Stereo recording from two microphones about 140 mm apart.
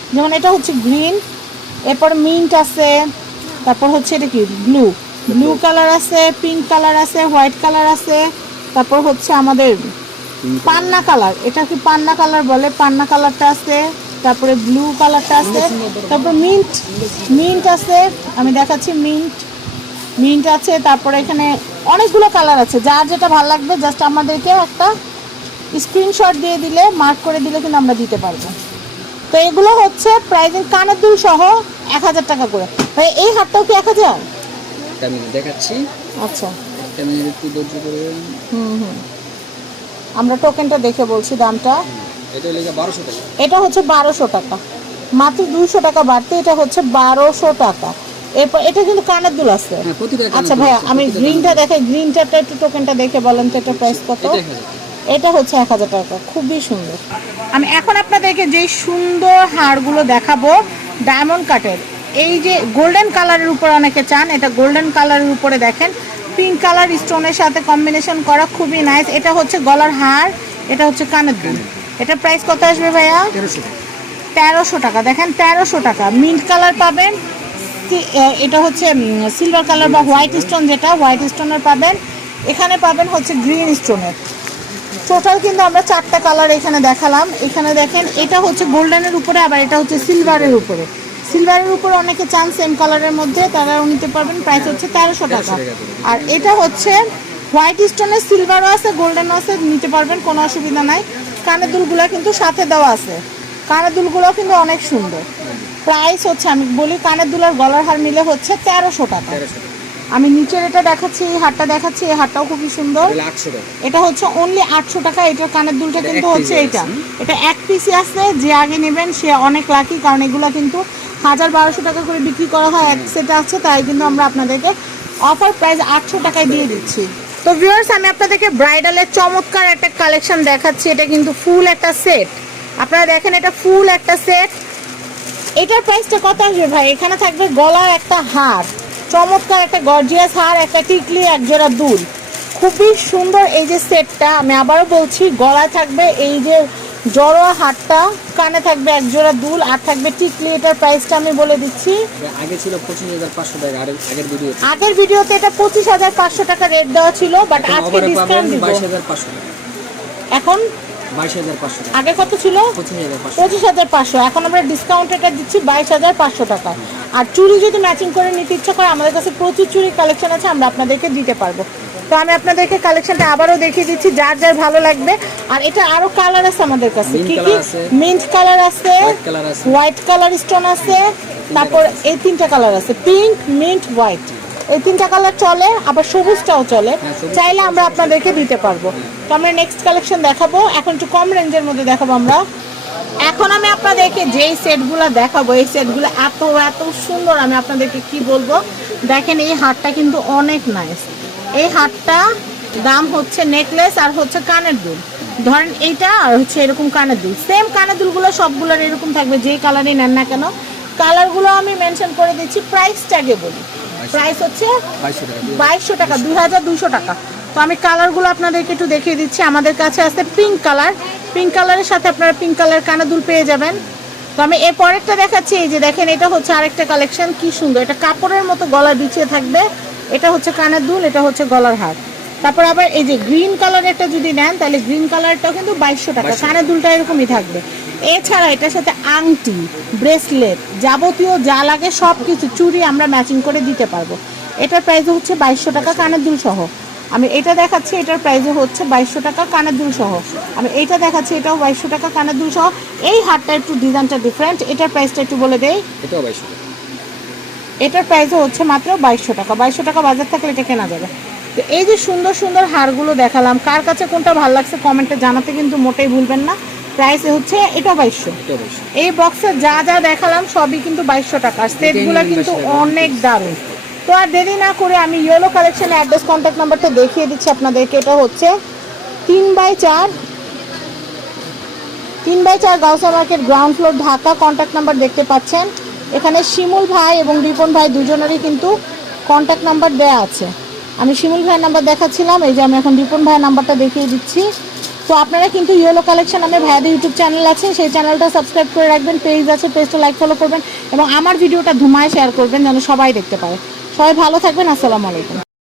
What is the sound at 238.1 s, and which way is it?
Speech, 40° right (ahead or behind).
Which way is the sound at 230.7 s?
15° right (ahead or behind).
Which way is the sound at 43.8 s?
40° right (ahead or behind).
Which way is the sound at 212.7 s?
25° right (ahead or behind).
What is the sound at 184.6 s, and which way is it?
Speech, 25° right (ahead or behind).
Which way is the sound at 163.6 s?
35° right (ahead or behind).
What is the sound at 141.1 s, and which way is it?
Speech, 30° right (ahead or behind).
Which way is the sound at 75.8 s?
25° right (ahead or behind).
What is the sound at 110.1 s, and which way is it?
Speech, 30° right (ahead or behind).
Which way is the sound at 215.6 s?
30° right (ahead or behind).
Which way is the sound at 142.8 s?
20° right (ahead or behind).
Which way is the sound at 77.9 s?
40° right (ahead or behind).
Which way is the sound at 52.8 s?
55° right (ahead or behind).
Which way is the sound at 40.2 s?
35° right (ahead or behind).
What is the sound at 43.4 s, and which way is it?
Speech, 30° right (ahead or behind).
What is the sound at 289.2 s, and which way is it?
Speech, 30° right (ahead or behind).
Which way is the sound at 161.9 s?
45° right (ahead or behind).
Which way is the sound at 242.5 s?
25° right (ahead or behind).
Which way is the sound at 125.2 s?
40° right (ahead or behind).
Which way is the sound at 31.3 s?
40° right (ahead or behind).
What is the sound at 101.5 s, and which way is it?
Speech, 30° right (ahead or behind).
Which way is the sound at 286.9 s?
35° right (ahead or behind).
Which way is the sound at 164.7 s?
35° right (ahead or behind).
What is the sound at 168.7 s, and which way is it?
Speech, 40° right (ahead or behind).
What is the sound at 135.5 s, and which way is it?
Speech, 35° right (ahead or behind).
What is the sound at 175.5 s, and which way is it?
Speech, 30° right (ahead or behind).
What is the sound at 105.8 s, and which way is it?
Speech, 35° right (ahead or behind).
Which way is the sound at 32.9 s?
25° right (ahead or behind).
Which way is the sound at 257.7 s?
10° right (ahead or behind).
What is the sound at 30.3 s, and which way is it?
Speech, 30° right (ahead or behind).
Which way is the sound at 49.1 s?
60° right (ahead or behind).